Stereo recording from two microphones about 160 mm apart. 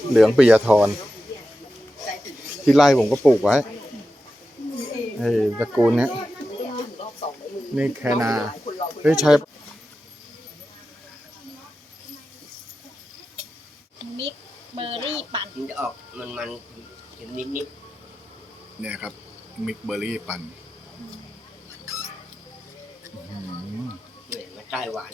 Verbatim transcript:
เหลืองปิยธรที่ไร่ผมก็ปลูกไว้ไอ้ตระกูลเนี้ยนี่แคนาเฮ้ยใช้มิกเบอร์รี่ปั่นมันจะออกมันมันเค็มนิดนิดเนี่ยครับมิกเบอร์รี่ปั่นเหมือนมันใกล้หวาน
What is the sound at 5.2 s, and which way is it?
A man's voice, centre (ahead or behind).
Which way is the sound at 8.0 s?
20° right (ahead or behind).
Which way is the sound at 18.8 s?
10° right (ahead or behind).